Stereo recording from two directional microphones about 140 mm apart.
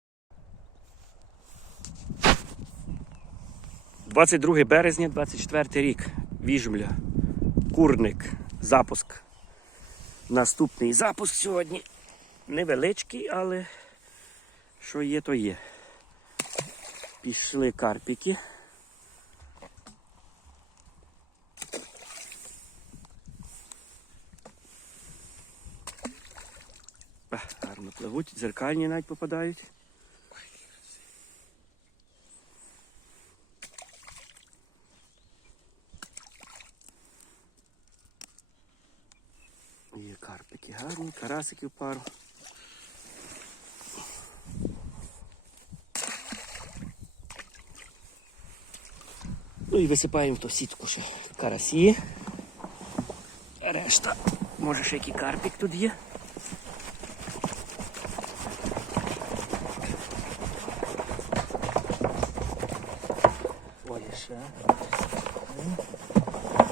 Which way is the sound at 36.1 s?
20° left (ahead or behind).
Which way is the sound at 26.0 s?
20° left (ahead or behind).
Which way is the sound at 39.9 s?
25° left (ahead or behind).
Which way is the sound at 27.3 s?
15° left (ahead or behind).